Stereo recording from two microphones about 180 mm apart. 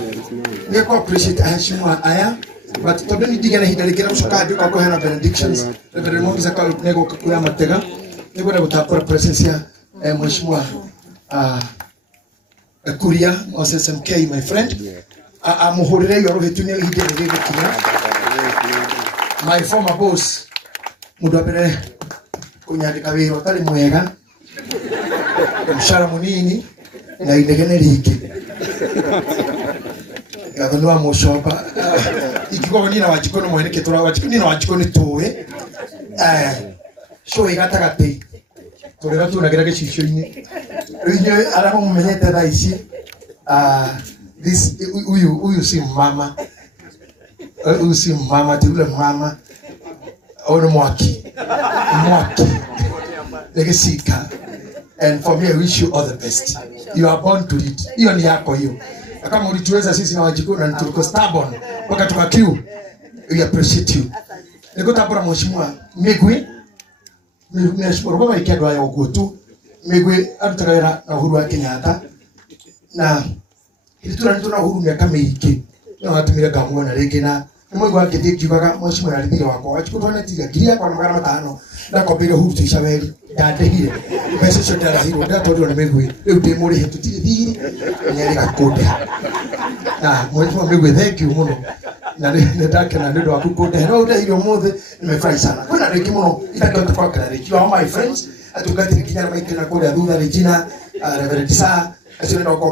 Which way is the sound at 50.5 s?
60° left (ahead or behind).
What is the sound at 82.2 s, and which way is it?
A man's voice, 65° left (ahead or behind).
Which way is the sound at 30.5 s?
60° left (ahead or behind).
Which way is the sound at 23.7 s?
60° left (ahead or behind).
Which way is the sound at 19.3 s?
55° left (ahead or behind).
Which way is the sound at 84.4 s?
65° left (ahead or behind).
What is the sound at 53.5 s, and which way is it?
Speech, 60° left (ahead or behind).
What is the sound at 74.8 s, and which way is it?
A man's voice, 60° left (ahead or behind).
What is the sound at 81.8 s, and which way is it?
A man's voice, 65° left (ahead or behind).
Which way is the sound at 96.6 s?
65° left (ahead or behind).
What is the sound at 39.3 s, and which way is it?
Speech, 60° left (ahead or behind).